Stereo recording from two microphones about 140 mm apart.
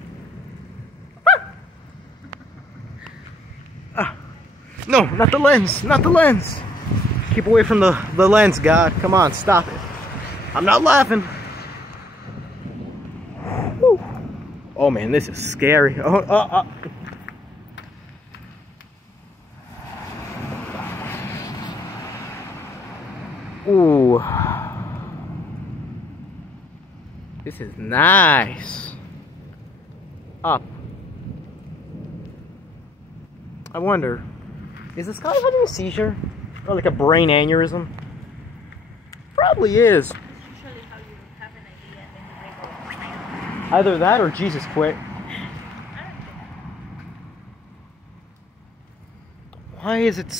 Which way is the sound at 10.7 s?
15° right (ahead or behind).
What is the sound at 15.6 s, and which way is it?
Speech, 15° right (ahead or behind).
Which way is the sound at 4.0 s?
15° left (ahead or behind).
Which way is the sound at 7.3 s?
Centre (ahead or behind).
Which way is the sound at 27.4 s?
15° left (ahead or behind).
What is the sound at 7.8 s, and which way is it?
Speech, 10° right (ahead or behind).